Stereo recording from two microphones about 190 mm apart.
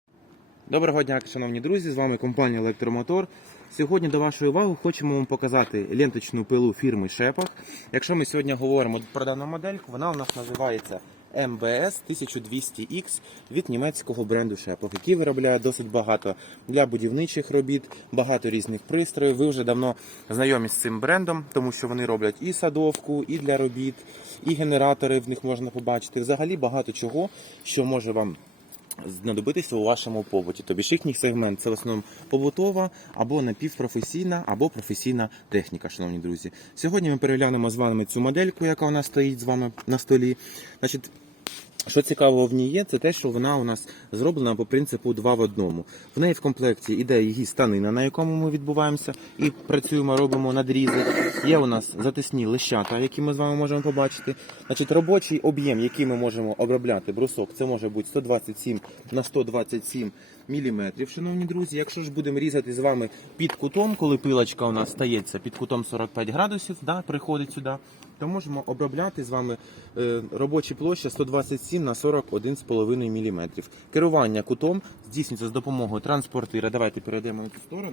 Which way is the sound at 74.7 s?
50° right (ahead or behind).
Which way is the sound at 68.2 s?
55° right (ahead or behind).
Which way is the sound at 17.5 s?
30° right (ahead or behind).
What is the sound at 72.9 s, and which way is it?
A man's voice, 30° right (ahead or behind).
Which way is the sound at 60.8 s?
60° right (ahead or behind).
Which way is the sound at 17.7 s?
45° right (ahead or behind).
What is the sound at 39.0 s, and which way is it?
Speech, 55° right (ahead or behind).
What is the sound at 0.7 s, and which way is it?
A man's voice, 55° left (ahead or behind).